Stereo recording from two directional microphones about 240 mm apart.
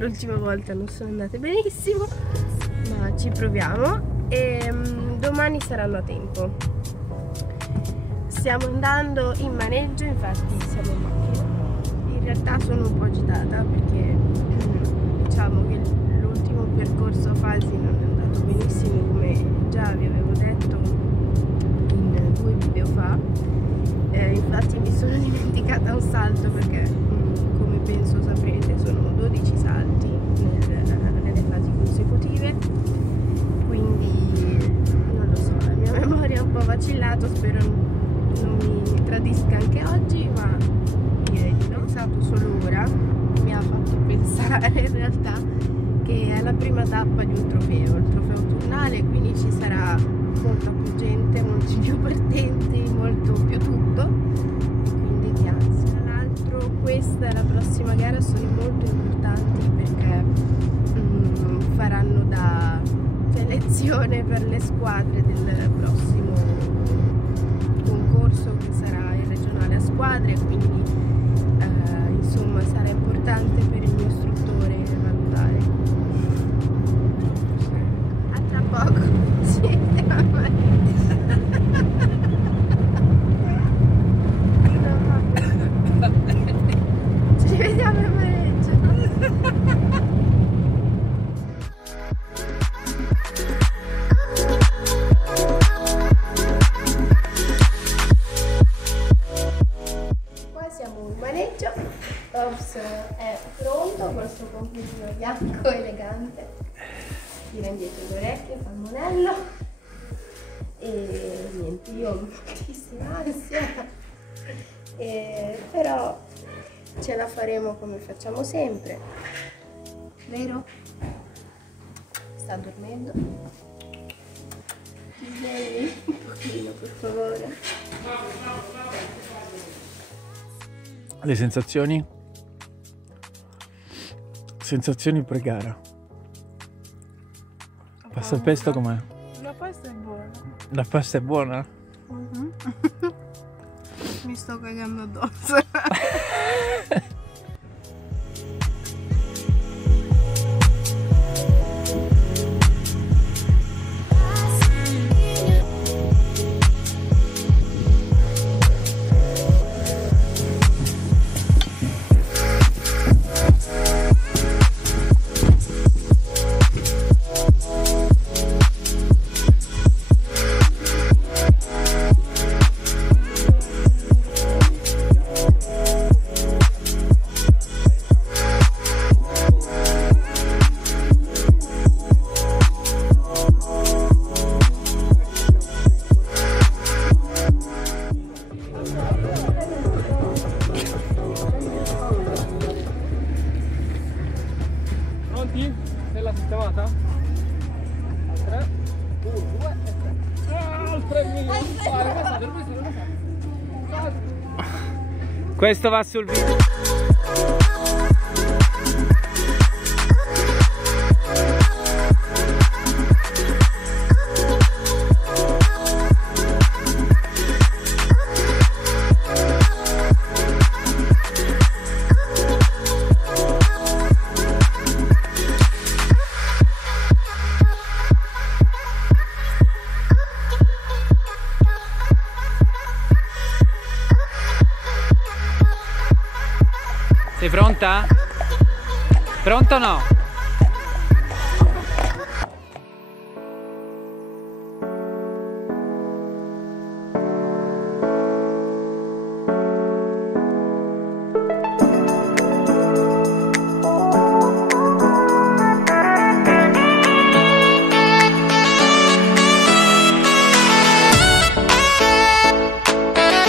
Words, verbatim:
L'ultima volta non sono andate benissimo, ma ci proviamo e um, domani saranno a tempo. Stiamo andando in maneggio, infatti siamo in macchina. In realtà sono un po' agitata perché diciamo che l'ultimo percorso a Falsi non è andato benissimo, come già vi avevo detto in due video fa. Eh, infatti mi sono dimenticata un salto perché mh, come penso saprete sono dodici salti nel, nelle fasi consecutive, quindi non lo so, la mia memoria è un po' vacillato, spero non mi tradisca anche oggi, ma direi di no. È stato solo ora, mi ha fatto pensare in realtà che è la prima tappa di un trofeo, il trofeo autunnale, quindi ci sarà molta più gente, molti più partenti, molto più tutto, quindi che anzi. Tra l'altro questa e la prossima gara sono molto importanti perché mm, faranno da selezione per le squadre del prossimo concorso che sarà il regionale a squadre, quindi eh, insomma sarà importante per il mio istruttore valutare. A tra poco, sì, ci vediamo in maneggio. Ops è pronto col suo completino bianco elegante, tira indietro le orecchie, fa il monello e niente, io ho moltissima ansia, e, però ce la faremo come facciamo sempre, vero? Sta dormendo? Ti svegli un pochino per favore? Le sensazioni? Sensazioni pre-gara. Pasta e pesto com'è? La pasta è buona. La pasta è buona? Uh-huh. Mi sto cagando addosso. Bella sistemata? tre, uno, due e tre. Altre mille! Questo va sul video. Sei pronta? Pronta o no?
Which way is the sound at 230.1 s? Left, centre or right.
Centre.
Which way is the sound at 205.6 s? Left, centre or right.
Centre.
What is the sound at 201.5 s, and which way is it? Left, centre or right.
Music, left.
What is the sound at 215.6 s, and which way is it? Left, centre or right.
Music, centre.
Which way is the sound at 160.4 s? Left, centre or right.
Centre.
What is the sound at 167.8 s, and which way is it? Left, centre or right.
Music, centre.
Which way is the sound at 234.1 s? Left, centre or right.
Centre.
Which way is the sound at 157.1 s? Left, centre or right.
Centre.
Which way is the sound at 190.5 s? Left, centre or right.
Centre.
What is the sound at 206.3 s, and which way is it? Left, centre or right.
Music, centre.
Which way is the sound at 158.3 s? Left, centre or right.
Centre.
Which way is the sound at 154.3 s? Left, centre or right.
Centre.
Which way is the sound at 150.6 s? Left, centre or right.
Centre.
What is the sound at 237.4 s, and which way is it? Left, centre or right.
Music, centre.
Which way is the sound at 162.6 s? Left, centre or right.
Centre.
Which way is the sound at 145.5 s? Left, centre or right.
Centre.